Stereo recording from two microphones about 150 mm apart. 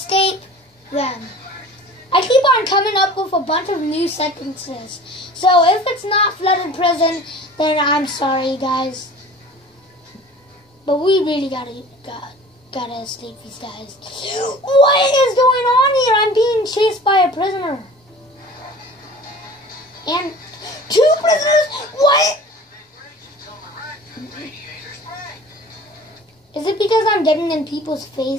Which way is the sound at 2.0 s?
30° left (ahead or behind).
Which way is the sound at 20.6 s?
30° left (ahead or behind).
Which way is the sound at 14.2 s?
35° left (ahead or behind).